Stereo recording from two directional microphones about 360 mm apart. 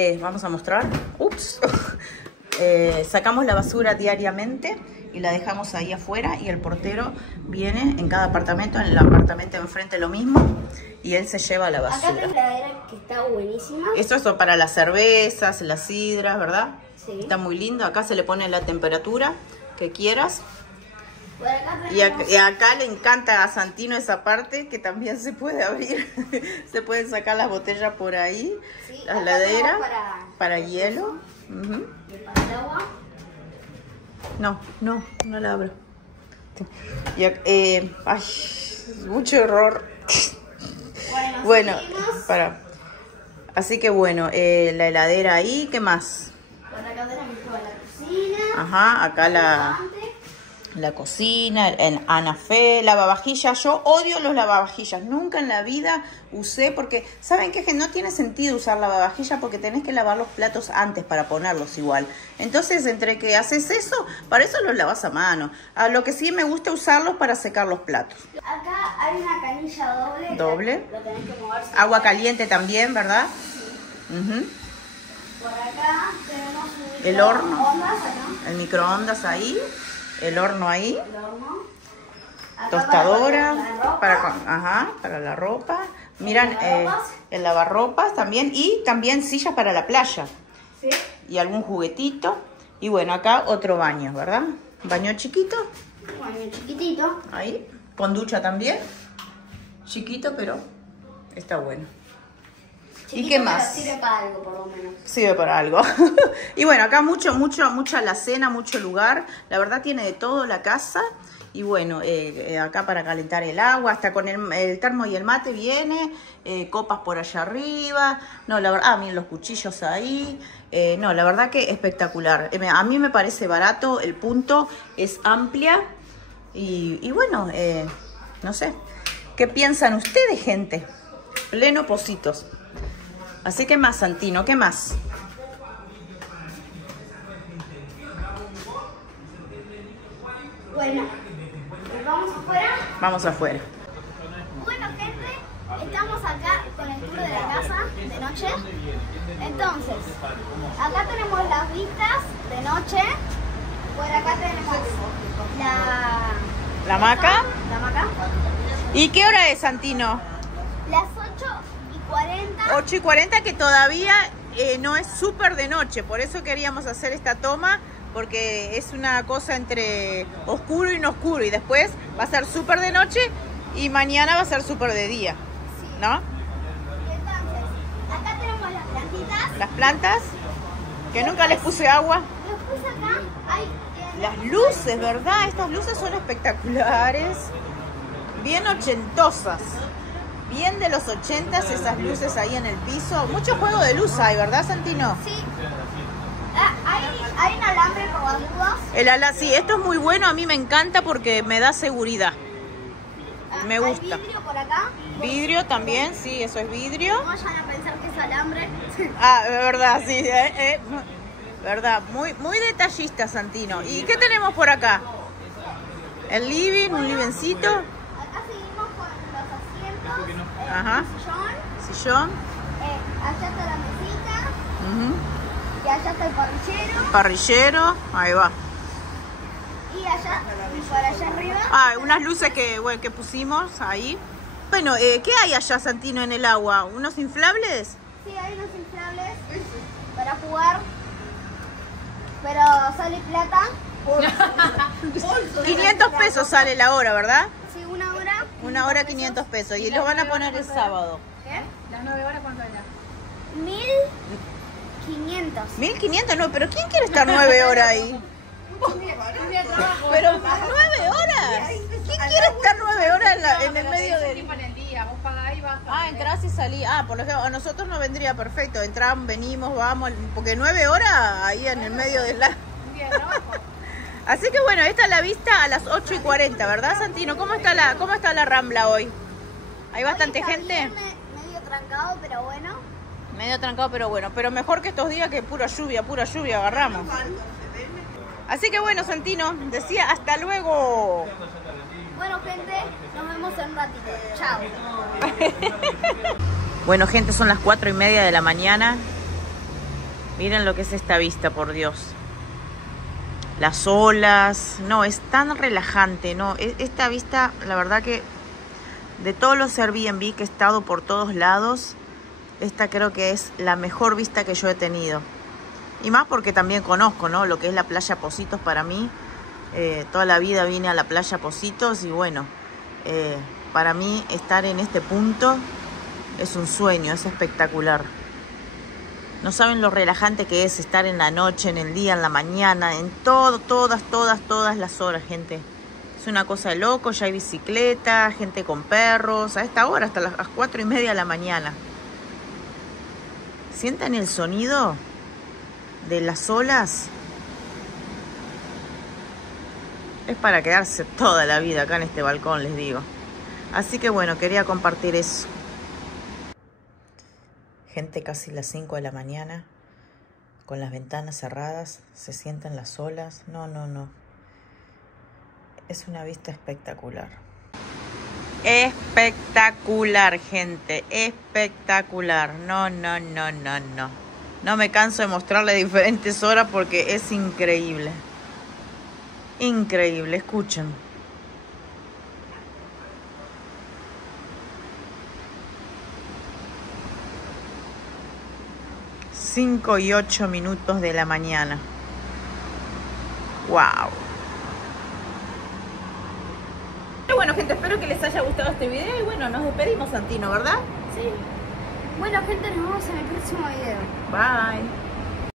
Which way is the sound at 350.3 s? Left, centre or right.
Centre.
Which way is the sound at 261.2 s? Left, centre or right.
Left.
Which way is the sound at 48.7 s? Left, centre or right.
Centre.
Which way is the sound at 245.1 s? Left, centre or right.
Centre.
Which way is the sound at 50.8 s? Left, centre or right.
Centre.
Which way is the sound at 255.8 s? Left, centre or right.
Centre.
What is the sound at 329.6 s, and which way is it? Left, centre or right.
A woman's voice, centre.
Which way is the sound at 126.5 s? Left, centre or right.
Centre.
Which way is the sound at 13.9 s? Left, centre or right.
Centre.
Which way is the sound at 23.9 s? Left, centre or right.
Centre.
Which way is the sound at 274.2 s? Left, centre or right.
Centre.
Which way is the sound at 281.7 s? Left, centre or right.
Centre.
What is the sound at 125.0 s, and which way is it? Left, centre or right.
A woman's voice, left.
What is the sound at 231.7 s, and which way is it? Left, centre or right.
A woman's voice, centre.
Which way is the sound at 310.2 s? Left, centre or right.
Centre.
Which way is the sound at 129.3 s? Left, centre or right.
Centre.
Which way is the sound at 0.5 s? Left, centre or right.
Centre.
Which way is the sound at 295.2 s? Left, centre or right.
Centre.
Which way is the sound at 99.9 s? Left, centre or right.
Centre.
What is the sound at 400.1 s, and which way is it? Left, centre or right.
Speech, centre.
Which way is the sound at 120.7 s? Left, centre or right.
Left.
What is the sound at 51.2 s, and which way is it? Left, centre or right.
Speech, left.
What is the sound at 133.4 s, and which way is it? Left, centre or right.
Speech, left.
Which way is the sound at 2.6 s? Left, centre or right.
Centre.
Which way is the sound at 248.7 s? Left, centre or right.
Centre.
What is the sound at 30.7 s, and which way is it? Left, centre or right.
A woman's voice, centre.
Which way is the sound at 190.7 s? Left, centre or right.
Centre.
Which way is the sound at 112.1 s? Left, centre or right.
Centre.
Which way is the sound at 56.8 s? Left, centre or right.
Centre.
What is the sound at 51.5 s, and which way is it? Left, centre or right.
A woman's voice, centre.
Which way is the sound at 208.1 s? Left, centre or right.
Left.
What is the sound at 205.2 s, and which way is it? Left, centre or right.
A woman's voice, centre.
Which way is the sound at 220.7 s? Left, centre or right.
Centre.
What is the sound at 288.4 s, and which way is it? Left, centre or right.
Speech, centre.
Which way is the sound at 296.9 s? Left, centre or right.
Centre.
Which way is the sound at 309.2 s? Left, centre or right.
Centre.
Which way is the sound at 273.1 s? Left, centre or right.
Centre.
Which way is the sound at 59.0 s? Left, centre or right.
Left.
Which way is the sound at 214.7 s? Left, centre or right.
Centre.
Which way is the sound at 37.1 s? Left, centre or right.
Centre.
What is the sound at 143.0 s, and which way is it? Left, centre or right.
A woman's voice, centre.